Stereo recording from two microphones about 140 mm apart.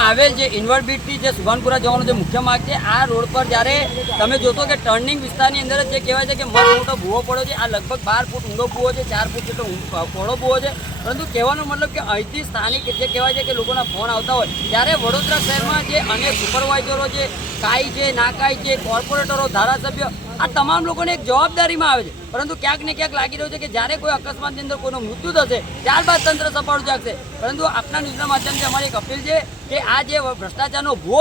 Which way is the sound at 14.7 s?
35° left (ahead or behind).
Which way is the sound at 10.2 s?
35° left (ahead or behind).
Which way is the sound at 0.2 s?
35° left (ahead or behind).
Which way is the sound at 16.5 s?
35° left (ahead or behind).